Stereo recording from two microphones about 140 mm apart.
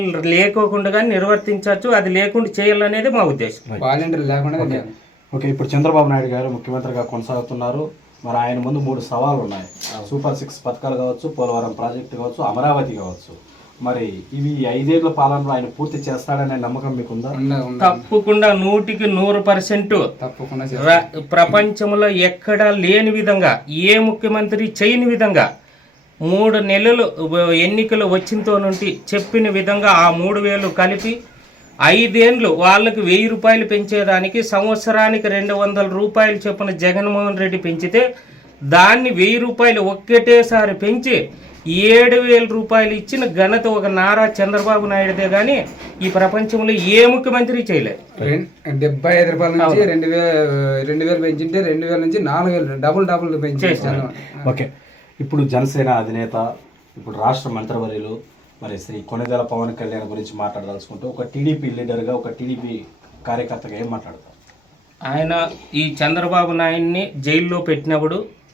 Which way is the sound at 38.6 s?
Centre (ahead or behind).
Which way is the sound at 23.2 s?
Centre (ahead or behind).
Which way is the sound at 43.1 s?
Centre (ahead or behind).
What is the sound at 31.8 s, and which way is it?
Speech, centre (ahead or behind).